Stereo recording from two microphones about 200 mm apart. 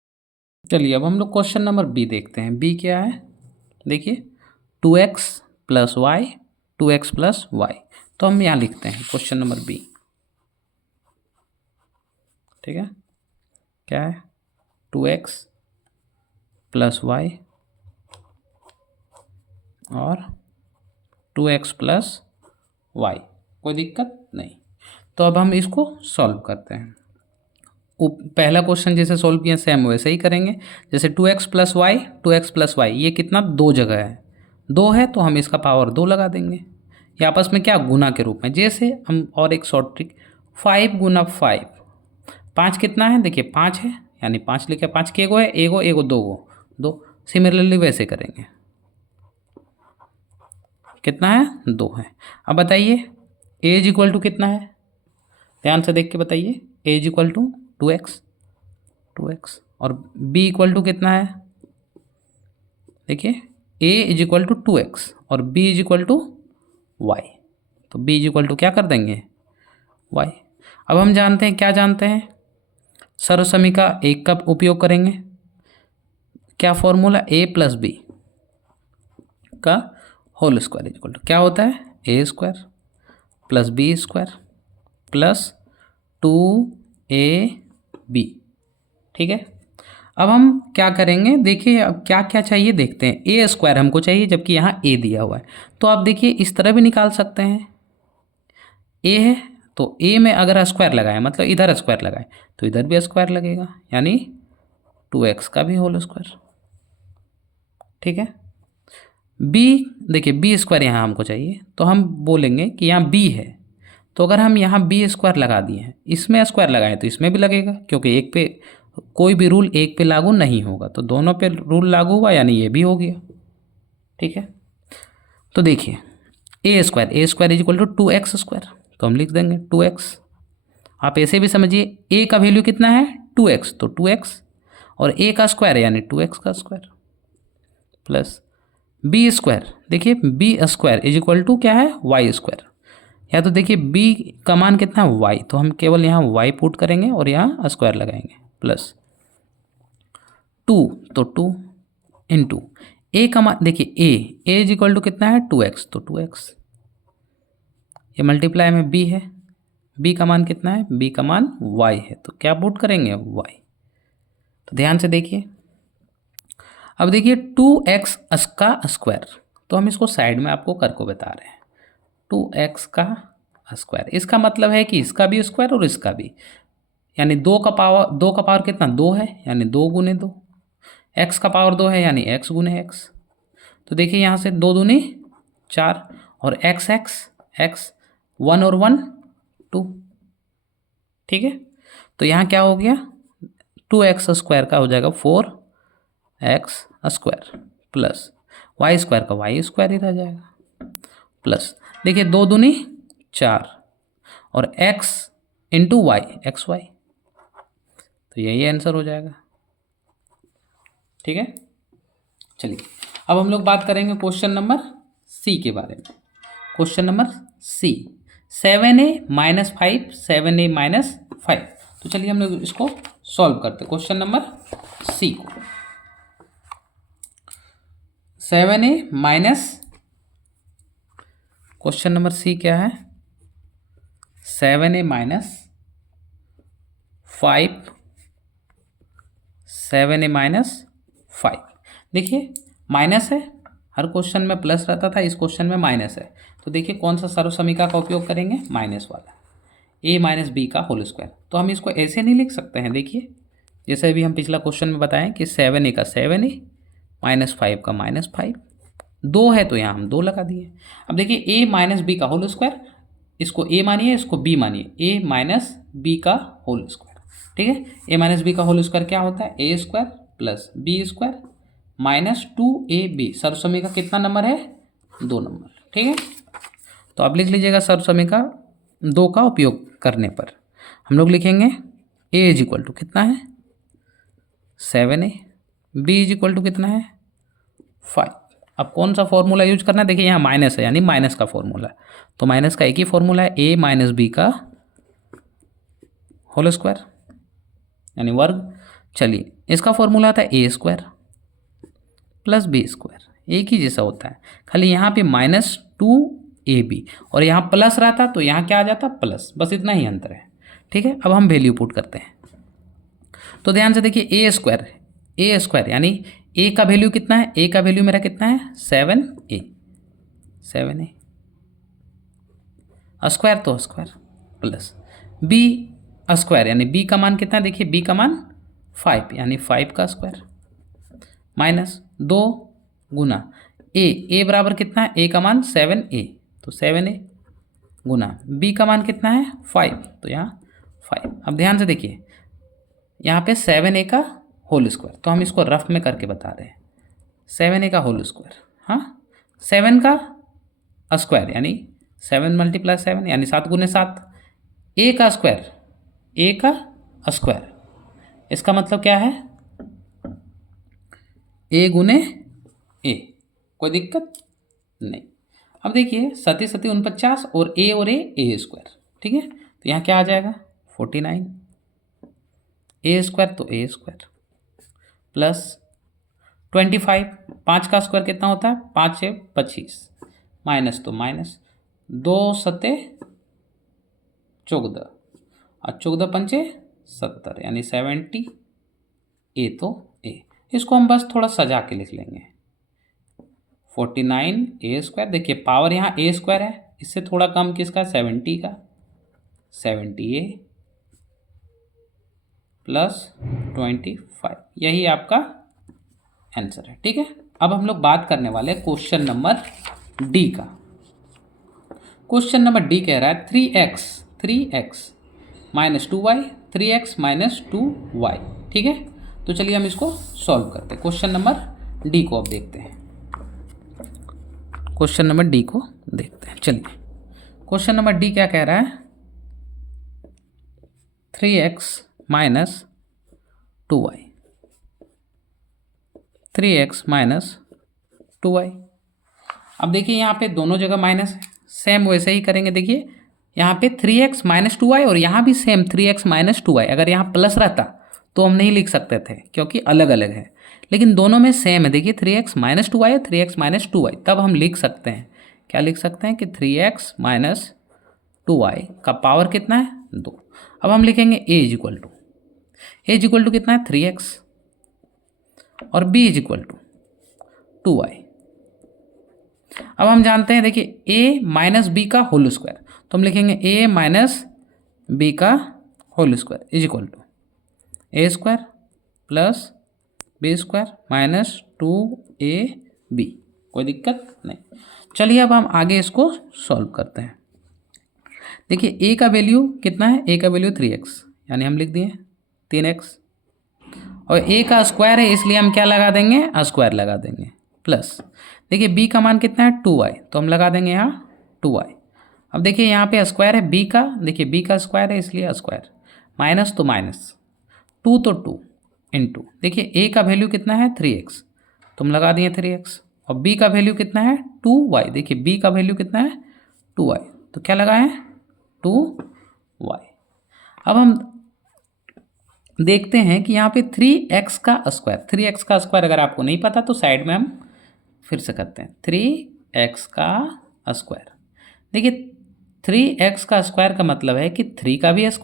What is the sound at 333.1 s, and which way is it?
Speech, 50° right (ahead or behind).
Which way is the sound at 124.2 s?
35° right (ahead or behind).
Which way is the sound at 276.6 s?
40° right (ahead or behind).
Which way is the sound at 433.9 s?
60° right (ahead or behind).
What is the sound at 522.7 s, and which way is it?
A woman's voice, 40° right (ahead or behind).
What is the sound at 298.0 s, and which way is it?
Speech, 30° right (ahead or behind).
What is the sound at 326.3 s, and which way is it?
Speech, 50° right (ahead or behind).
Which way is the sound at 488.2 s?
50° right (ahead or behind).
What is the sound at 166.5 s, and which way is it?
Speech, 55° right (ahead or behind).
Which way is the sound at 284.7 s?
55° right (ahead or behind).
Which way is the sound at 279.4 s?
55° right (ahead or behind).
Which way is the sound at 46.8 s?
45° right (ahead or behind).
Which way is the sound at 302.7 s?
60° right (ahead or behind).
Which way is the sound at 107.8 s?
35° right (ahead or behind).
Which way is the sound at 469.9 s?
45° right (ahead or behind).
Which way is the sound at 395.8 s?
30° right (ahead or behind).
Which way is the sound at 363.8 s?
25° right (ahead or behind).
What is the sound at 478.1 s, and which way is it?
Speech, 50° right (ahead or behind).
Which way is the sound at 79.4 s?
55° right (ahead or behind).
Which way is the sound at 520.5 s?
40° right (ahead or behind).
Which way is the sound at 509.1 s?
45° right (ahead or behind).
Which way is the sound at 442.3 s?
50° right (ahead or behind).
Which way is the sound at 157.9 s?
55° right (ahead or behind).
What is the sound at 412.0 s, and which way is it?
Speech, 30° right (ahead or behind).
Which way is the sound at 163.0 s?
55° right (ahead or behind).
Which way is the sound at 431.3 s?
60° right (ahead or behind).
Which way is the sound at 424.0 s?
Centre (ahead or behind).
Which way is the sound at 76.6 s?
60° right (ahead or behind).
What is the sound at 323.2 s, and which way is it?
Speech, 50° right (ahead or behind).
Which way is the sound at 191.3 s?
40° right (ahead or behind).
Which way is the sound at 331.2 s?
50° right (ahead or behind).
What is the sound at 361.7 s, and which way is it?
Speech, 55° right (ahead or behind).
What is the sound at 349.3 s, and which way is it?
Speech, 50° right (ahead or behind).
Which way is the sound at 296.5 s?
55° right (ahead or behind).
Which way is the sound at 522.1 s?
40° right (ahead or behind).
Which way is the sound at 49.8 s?
5° right (ahead or behind).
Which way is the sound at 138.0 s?
55° right (ahead or behind).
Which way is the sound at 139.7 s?
55° right (ahead or behind).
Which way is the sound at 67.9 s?
55° right (ahead or behind).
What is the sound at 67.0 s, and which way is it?
Speech, 40° right (ahead or behind).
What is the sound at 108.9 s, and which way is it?
Speech, 55° right (ahead or behind).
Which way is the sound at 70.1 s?
50° right (ahead or behind).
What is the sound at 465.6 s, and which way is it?
Speech, 45° right (ahead or behind).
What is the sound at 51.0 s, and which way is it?
Speech, 55° right (ahead or behind).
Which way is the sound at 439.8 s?
30° right (ahead or behind).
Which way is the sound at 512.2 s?
45° right (ahead or behind).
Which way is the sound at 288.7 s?
35° right (ahead or behind).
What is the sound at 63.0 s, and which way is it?
Speech, 50° right (ahead or behind).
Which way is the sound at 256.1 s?
50° right (ahead or behind).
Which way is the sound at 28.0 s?
45° right (ahead or behind).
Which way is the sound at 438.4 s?
45° right (ahead or behind).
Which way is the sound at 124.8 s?
50° right (ahead or behind).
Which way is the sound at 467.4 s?
45° right (ahead or behind).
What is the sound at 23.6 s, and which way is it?
Speech, 25° right (ahead or behind).